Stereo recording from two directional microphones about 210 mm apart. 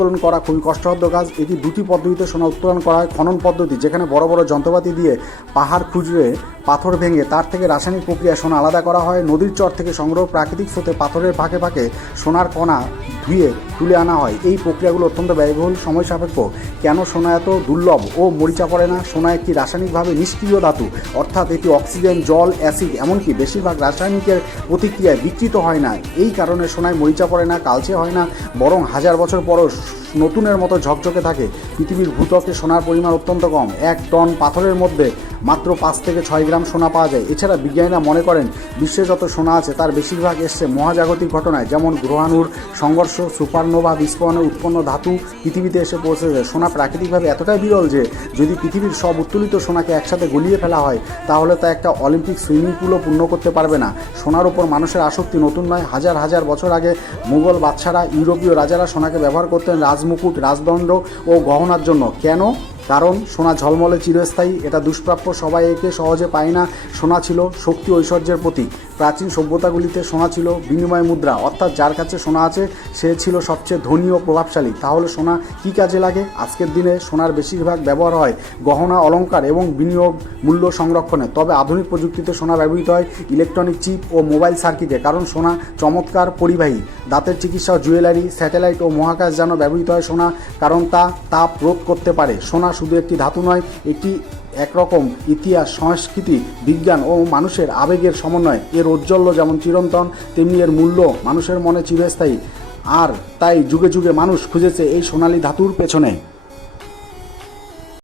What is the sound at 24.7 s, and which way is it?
Speech, 15° left (ahead or behind).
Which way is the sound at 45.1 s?
Centre (ahead or behind).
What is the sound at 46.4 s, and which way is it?
Speech, 15° left (ahead or behind).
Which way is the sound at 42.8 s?
10° left (ahead or behind).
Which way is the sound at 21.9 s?
Centre (ahead or behind).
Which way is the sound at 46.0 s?
Centre (ahead or behind).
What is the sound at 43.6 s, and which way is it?
Speech, 15° left (ahead or behind).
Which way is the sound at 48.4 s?
Centre (ahead or behind).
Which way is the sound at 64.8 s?
15° left (ahead or behind).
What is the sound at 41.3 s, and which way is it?
Speech, 15° left (ahead or behind).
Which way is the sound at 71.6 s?
15° left (ahead or behind).